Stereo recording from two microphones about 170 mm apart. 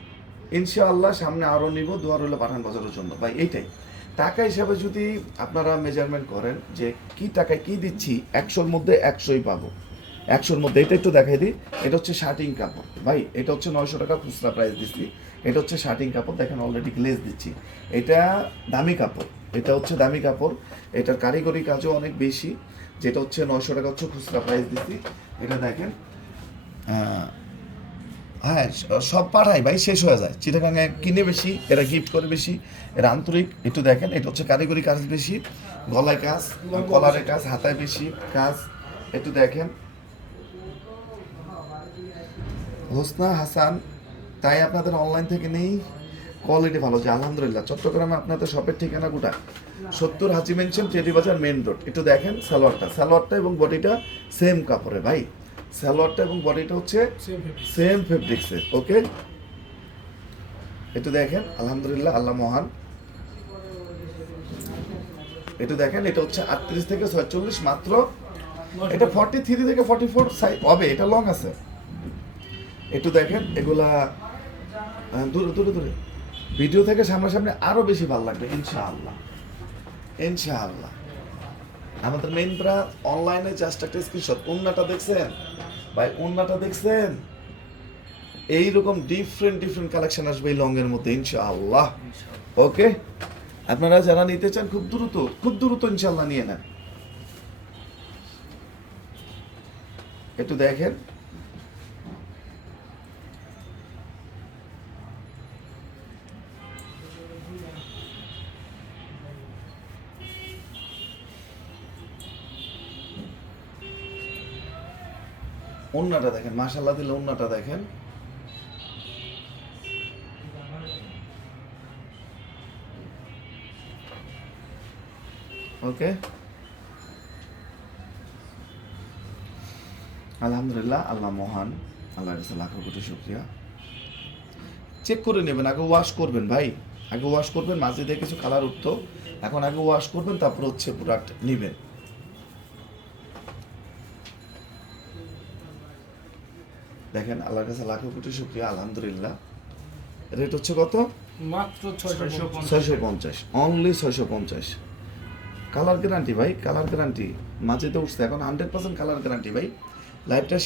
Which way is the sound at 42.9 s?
65° left (ahead or behind).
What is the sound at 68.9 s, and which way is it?
Speech, 65° left (ahead or behind).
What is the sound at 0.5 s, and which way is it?
Speech, 80° left.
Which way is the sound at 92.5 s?
65° left (ahead or behind).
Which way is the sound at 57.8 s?
60° left (ahead or behind).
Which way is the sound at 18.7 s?
55° left (ahead or behind).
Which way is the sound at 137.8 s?
65° left (ahead or behind).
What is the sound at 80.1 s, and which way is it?
Speech, 55° left (ahead or behind).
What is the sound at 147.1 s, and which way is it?
Speech, 65° left (ahead or behind).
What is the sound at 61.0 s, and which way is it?
Speech, 65° left (ahead or behind).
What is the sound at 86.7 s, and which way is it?
Speech, 75° left (ahead or behind).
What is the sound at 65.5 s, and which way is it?
A man's voice, 70° left (ahead or behind).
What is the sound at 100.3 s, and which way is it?
Speech, 70° left (ahead or behind).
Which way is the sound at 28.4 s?
60° left (ahead or behind).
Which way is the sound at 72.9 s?
70° left (ahead or behind).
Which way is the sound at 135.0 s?
65° left (ahead or behind).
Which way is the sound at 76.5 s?
75° left (ahead or behind).